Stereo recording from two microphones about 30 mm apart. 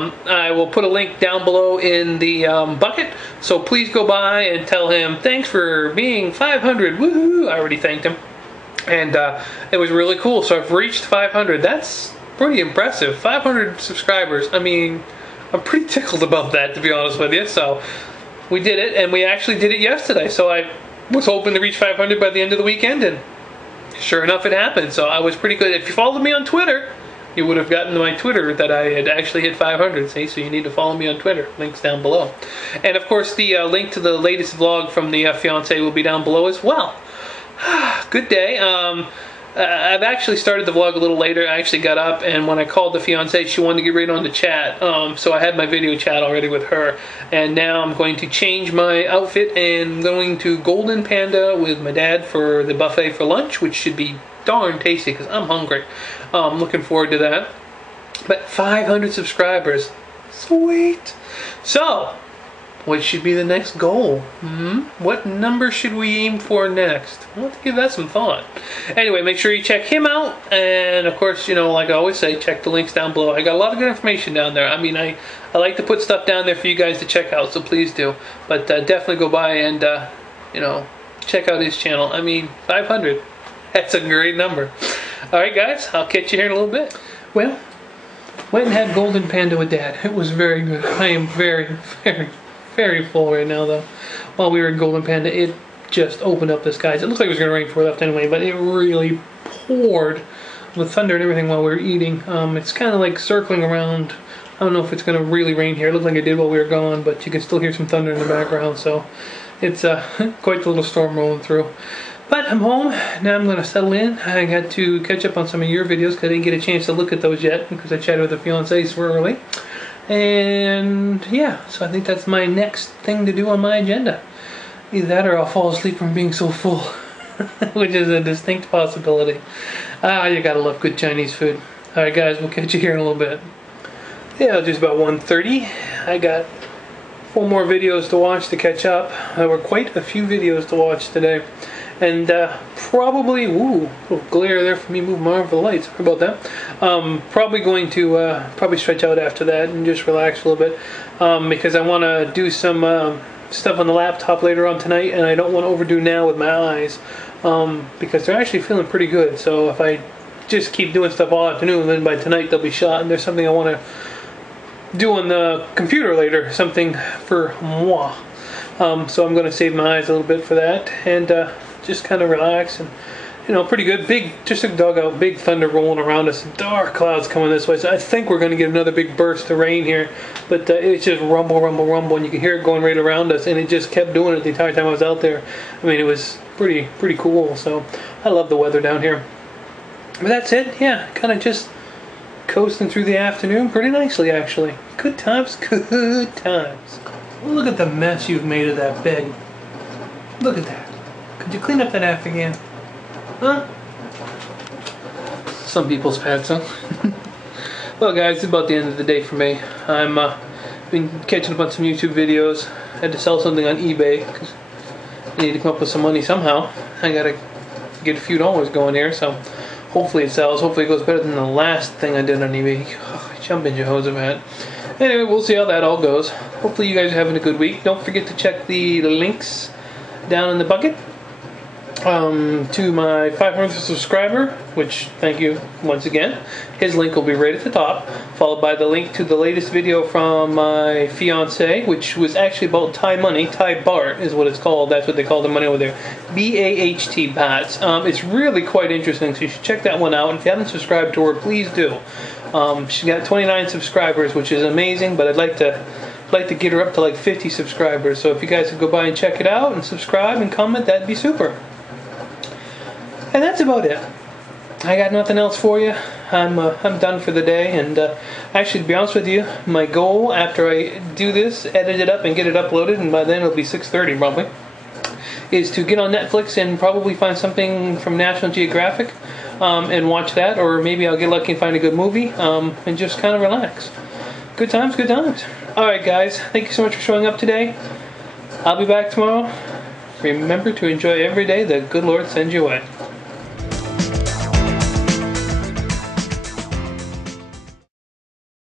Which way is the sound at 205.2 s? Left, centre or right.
Left.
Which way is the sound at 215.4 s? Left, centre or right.
Left.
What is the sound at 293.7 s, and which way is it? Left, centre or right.
Music, centre.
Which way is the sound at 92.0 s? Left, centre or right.
Left.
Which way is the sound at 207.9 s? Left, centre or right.
Left.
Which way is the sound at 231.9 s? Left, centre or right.
Centre.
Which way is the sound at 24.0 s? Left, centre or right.
Left.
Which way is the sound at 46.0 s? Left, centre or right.
Left.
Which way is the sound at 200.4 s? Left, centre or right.
Left.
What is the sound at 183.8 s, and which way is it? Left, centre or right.
A man's voice, left.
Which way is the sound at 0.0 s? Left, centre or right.
Left.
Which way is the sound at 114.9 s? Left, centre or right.
Left.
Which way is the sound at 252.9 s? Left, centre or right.
Left.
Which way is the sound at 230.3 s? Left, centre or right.
Left.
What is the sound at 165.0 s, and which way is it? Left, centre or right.
A man's voice, left.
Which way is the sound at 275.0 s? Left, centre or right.
Left.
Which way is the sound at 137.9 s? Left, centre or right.
Left.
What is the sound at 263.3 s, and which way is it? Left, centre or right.
Speech, centre.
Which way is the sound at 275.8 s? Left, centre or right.
Left.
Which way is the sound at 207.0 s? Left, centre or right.
Centre.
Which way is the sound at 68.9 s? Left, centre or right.
Left.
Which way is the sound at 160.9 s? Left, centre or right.
Left.